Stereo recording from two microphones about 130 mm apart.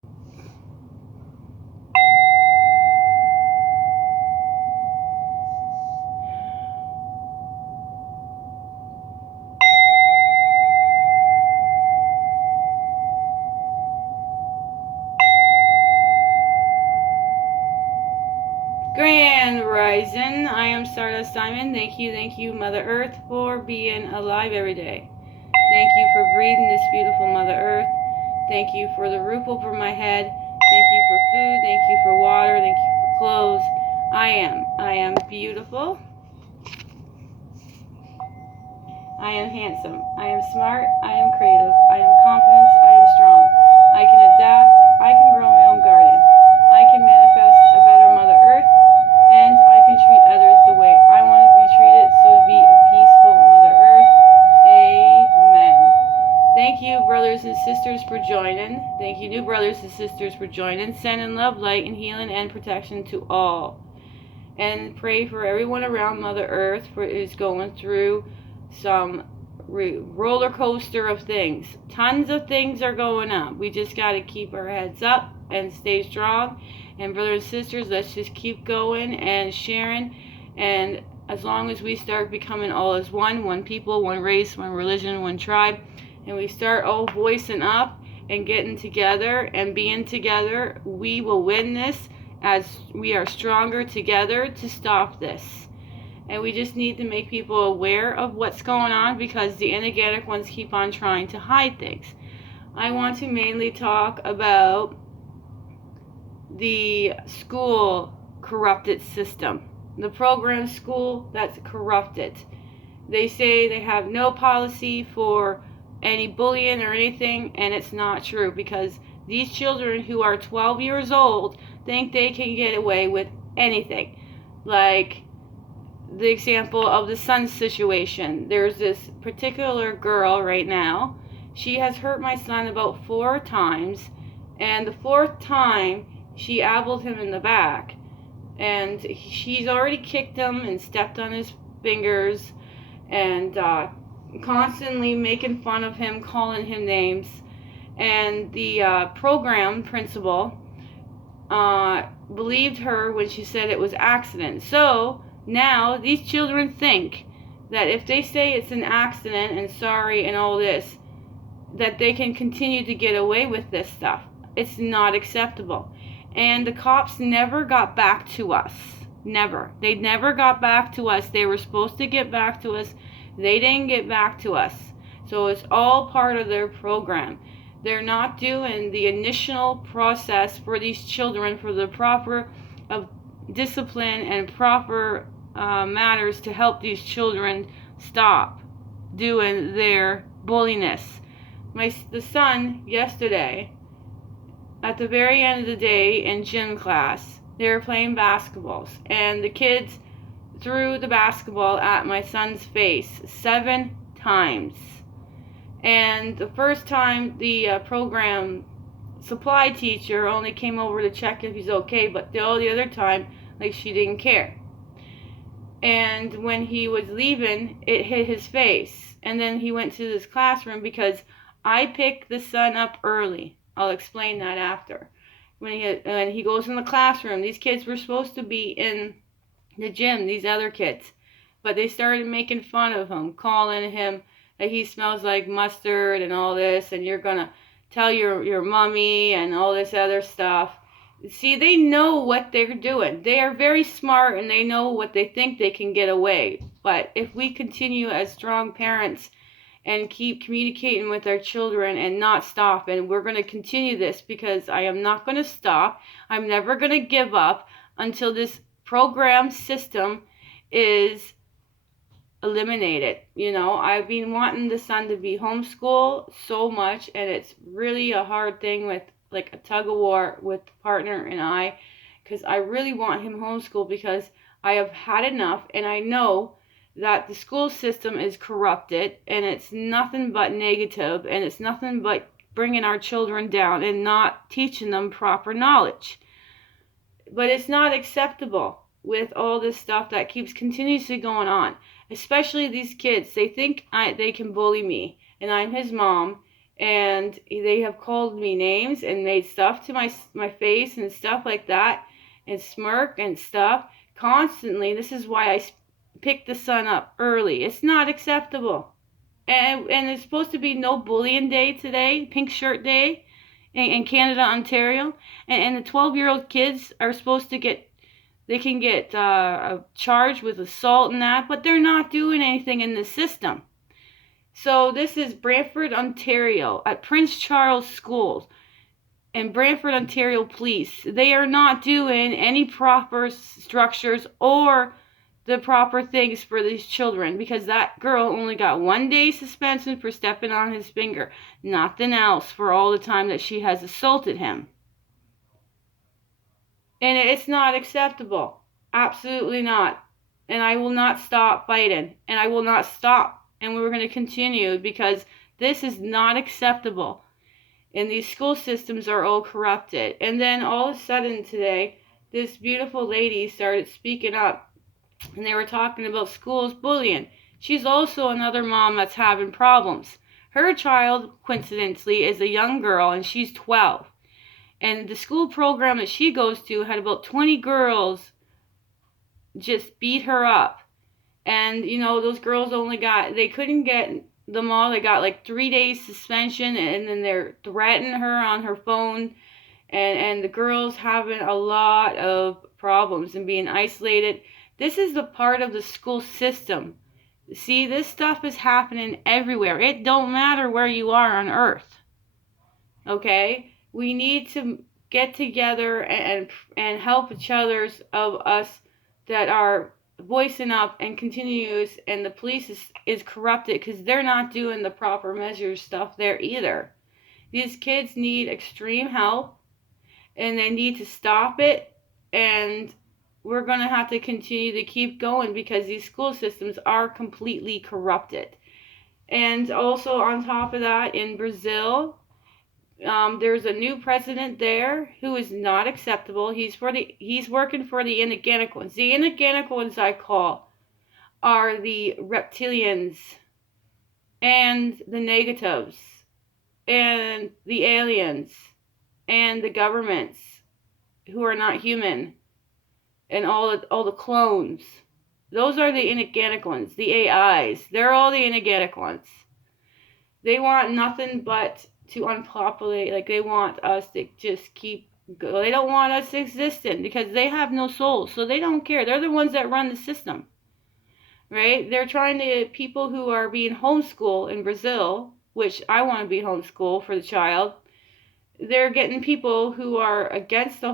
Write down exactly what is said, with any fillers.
Grand Rising, I am Stardust Diamond. Thank you, thank you, Mother Earth, for being alive every day. Thank you for breathing this beautiful Mother Earth. Thank you for the roof over my head. Thank you for food. Thank you for water. Thank you for clothes. I am. I am beautiful. I am handsome. I am smart. I am creative. I am confident. I am strong. I can adapt. I can grow my own garden. I can manifest a better Mother Earth. And I can treat others the way I want to be treated, so to be a peaceful Mother Earth. Amen. Thank you, brothers and sisters, for joining. Thank you, new brothers and sisters, for joining. Sending love, light, and healing and protection to all. And pray for everyone around Mother Earth who is going through some roller coaster of things. Tons of things are going up. We just got to keep our heads up and stay strong. And brothers and sisters, let's just keep going and sharing. And as long as we start becoming all as one, one people, one race, one religion, one tribe, and we start all voicing up and getting together and being together, we will win this, as we are stronger together to stop this. And we just need to make people aware of what's going on, because the energetic ones keep on trying to hide things. I want to mainly talk about the school corrupted system. The program school that's corrupted. They say they have no policy for any bullying or anything, and it's not true, because these children who are twelve years old think they can get away with anything. Like the example of the son situation. There's this particular girl right now. She has hurt my son about four times, and the fourth time she abbled him in the back, and she's already kicked him and stepped on his fingers, and uh, constantly making fun of him, calling him names. And the uh, program principal uh, believed her when she said it was accident. So now these children think that if they say it's an accident and sorry and all this, that they can continue to get away with this stuff. It's not acceptable. And the cops never got back to us. Never. They never got back to us. They were supposed to get back to us. They didn't get back to us. So it's all part of their program. They're not doing the initial process for these children for the proper of discipline and proper uh, matters to help these children stop doing their bulliness. My the son yesterday, at the very end of the day in gym class, they were playing basketballs, and the kids threw the basketball at my son's face seven times. And the first time, the uh, program supply teacher only came over to check if he's okay, but the, all the other time, like, she didn't care. And when he was leaving, it hit his face. And then he went to this classroom, because I picked the son up early. I'll explain that after. When he, when he goes in the classroom, these kids were supposed to be in the gym, these other kids. But they started making fun of him, calling him that he smells like mustard and all this, and you're going to tell your, your mommy and all this other stuff. see, they know what they're doing. They are very smart and they know what they think they can get away. But if we continue as strong parents and keep communicating with our children and not stop, and we're going to continue this, because I am not going to stop. I'm never going to give up until this program system is eliminated. You know, I've been wanting the son to be homeschooled so much, and it's really a hard thing with like a tug of war with the partner and I, because I really want him homeschooled, because I have had enough, and I know that the school system is corrupted, and it's nothing but negative, and it's nothing but bringing our children down and not teaching them proper knowledge. But it's not acceptable with all this stuff that keeps continuously going on, especially these kids. They think I, they can bully me, and I'm his mom, and they have called me names and made stuff to my my face and stuff like that, and smirk and stuff constantly. This is why I pick the son up early. It's not acceptable. And and it's supposed to be no bullying day today, pink shirt day in, in Canada, Ontario. And, and the twelve-year-old kids are supposed to get, they can get uh, charged with assault and that, but they're not doing anything in the system. So this is Brantford, Ontario, at Prince Charles Schools and Brantford, Ontario Police. They are not doing any proper structures or the proper things for these children, because that girl only got one day suspension for stepping on his finger. Nothing else for all the time that she has assaulted him. And it's not acceptable. Absolutely not. And I will not stop fighting. And I will not stop. And we're going to continue, because this is not acceptable. And these school systems are all corrupted. And then all of a sudden today, this beautiful lady started speaking up. And they were talking about schools bullying. She's also another mom that's having problems. Her child, coincidentally, is a young girl, and she's twelve. And the school program that she goes to had about twenty girls just beat her up. And, you know, those girls only got, they couldn't get them all. They got like three days suspension, and then they're threatening her on her phone. And, and the girls having a lot of problems and being isolated. This is the part of the school system. See, this stuff is happening everywhere. It don't matter where you are on earth. Okay? We need to get together and and help each other of us that are voicing up and continues, and the police is, is corrupted, because they're not doing the proper measures stuff there either. These kids need extreme help, and they need to stop it, and we're going to have to continue to keep going, because these school systems are completely corrupted. And also on top of that, in Brazil, um, there's a new president there who is not acceptable. He's for the he's working for the inorganic ones. The inorganic ones, I call, are the reptilians and the negatives and the aliens and the governments who are not human. And all the, all the clones. Those are the inorganic ones. The A Is. They're all the inorganic ones. They want nothing but to unpopulate. Like, they want us to just keep go. They don't want us existing, because they have no soul. So they don't care. They're the ones that run the system. Right? They're trying to, people who are being homeschooled in Brazil, which I want to be homeschooled for the child. They're getting people who are against the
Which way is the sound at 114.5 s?
40° left (ahead or behind).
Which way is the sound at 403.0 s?
45° left (ahead or behind).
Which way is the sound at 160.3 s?
40° left (ahead or behind).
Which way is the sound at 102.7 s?
40° left (ahead or behind).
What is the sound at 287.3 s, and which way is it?
Speech, 35° left (ahead or behind).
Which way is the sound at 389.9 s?
35° left (ahead or behind).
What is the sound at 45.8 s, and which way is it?
Siren, 50° left (ahead or behind).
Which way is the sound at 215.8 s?
40° left (ahead or behind).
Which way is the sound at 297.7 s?
40° left (ahead or behind).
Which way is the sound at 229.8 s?
40° left (ahead or behind).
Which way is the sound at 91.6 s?
50° left (ahead or behind).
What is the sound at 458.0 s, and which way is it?
Speech, 45° left (ahead or behind).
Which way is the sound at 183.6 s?
45° left (ahead or behind).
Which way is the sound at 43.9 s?
50° left (ahead or behind).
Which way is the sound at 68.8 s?
40° left (ahead or behind).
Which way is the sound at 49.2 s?
50° left (ahead or behind).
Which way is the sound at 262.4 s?
45° left (ahead or behind).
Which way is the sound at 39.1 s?
55° left (ahead or behind).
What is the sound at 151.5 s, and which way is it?
A woman's voice, 40° left (ahead or behind).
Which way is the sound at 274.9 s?
40° left (ahead or behind).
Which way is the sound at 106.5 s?
40° left (ahead or behind).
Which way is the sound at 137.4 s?
40° left (ahead or behind).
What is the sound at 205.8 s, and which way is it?
A woman's voice, 40° left (ahead or behind).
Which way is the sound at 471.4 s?
40° left (ahead or behind).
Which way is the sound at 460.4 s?
35° left (ahead or behind).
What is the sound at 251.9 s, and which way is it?
Speech, 40° left (ahead or behind).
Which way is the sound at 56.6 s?
40° left (ahead or behind).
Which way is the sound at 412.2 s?
35° left (ahead or behind).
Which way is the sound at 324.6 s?
40° left (ahead or behind).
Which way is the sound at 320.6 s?
45° left (ahead or behind).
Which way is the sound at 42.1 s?
45° left (ahead or behind).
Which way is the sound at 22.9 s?
40° left (ahead or behind).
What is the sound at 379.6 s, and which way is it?
A woman's voice, 45° left (ahead or behind).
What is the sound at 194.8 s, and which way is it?
A woman's voice, 40° left (ahead or behind).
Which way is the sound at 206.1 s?
40° left (ahead or behind).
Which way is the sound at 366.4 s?
45° left (ahead or behind).